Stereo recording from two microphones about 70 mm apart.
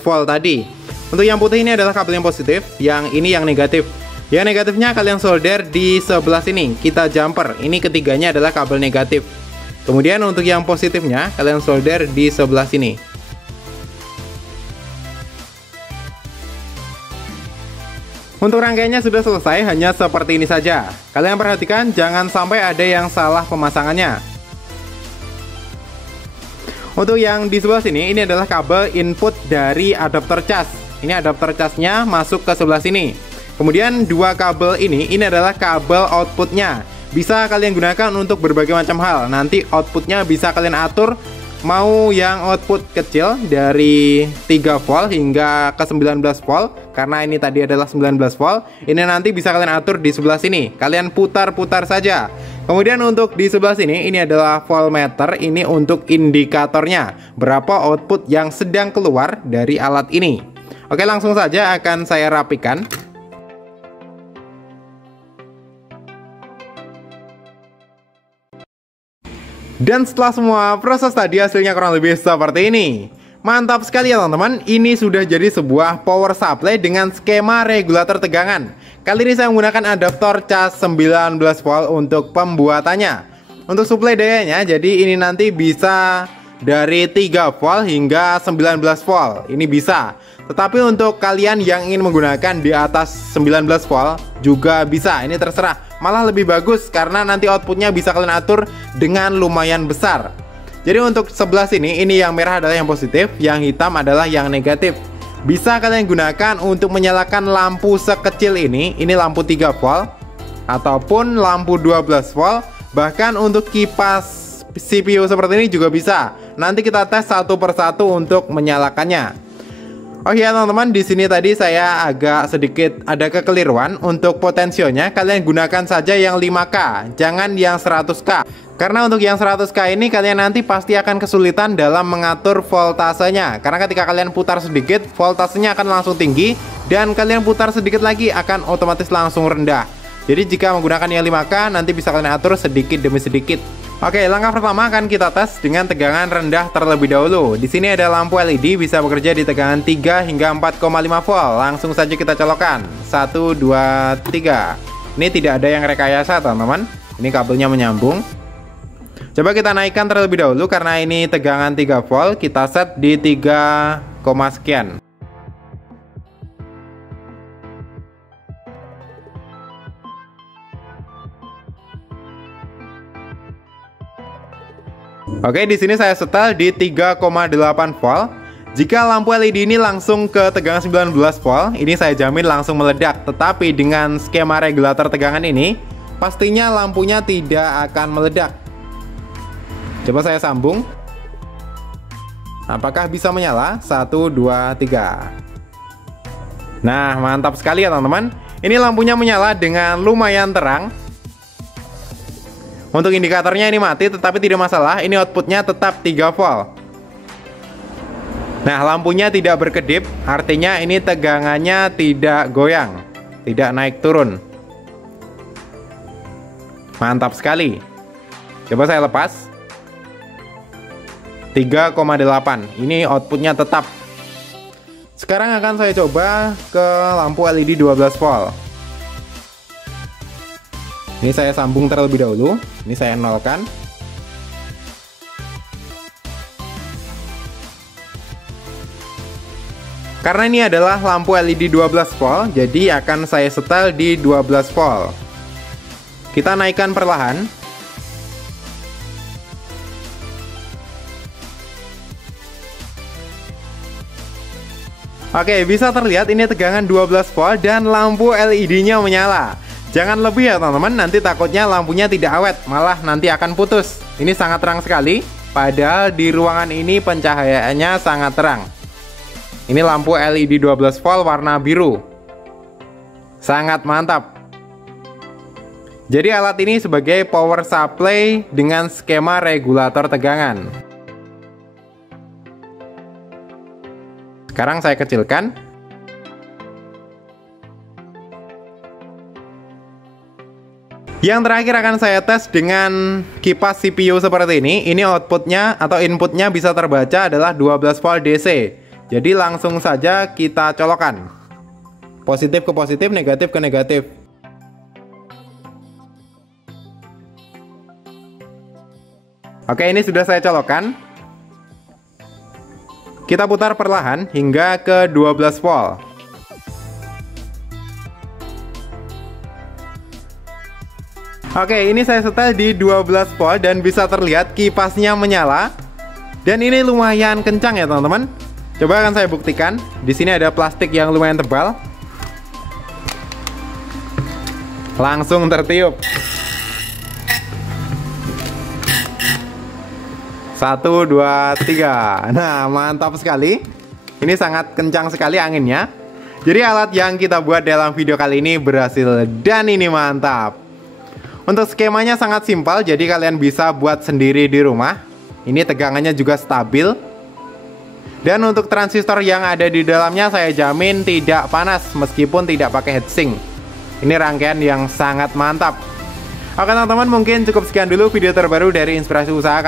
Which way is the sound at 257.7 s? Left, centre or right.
Centre.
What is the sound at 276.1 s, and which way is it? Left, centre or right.
Speech, centre.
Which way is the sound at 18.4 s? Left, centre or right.
Left.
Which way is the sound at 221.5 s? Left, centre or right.
Centre.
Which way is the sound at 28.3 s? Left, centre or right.
Left.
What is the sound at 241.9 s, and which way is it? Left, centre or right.
Speech, left.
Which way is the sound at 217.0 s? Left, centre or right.
Centre.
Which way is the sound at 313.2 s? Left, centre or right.
Centre.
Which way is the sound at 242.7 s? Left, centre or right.
Centre.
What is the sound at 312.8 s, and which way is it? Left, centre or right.
Music, centre.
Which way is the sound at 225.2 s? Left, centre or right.
Right.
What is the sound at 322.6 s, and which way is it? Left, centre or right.
Music, left.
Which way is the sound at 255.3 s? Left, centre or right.
Centre.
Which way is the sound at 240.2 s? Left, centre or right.
Centre.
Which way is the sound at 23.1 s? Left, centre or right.
Left.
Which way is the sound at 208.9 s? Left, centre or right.
Centre.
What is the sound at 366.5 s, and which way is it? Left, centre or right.
A man's voice, right.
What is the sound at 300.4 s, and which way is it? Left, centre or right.
Speech, left.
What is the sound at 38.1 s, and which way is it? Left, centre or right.
Speech, centre.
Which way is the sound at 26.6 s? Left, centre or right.
Left.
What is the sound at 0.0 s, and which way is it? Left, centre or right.
A man's voice, centre.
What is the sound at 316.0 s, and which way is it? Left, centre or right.
Music, centre.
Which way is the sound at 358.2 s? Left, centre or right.
Centre.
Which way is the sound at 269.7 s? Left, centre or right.
Centre.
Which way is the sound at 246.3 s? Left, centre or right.
Centre.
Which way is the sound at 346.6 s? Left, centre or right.
Centre.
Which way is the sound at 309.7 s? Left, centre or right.
Left.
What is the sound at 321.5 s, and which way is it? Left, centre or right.
Speech, left.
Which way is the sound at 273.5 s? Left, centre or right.
Centre.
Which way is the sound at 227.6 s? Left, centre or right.
Right.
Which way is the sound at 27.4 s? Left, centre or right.
Left.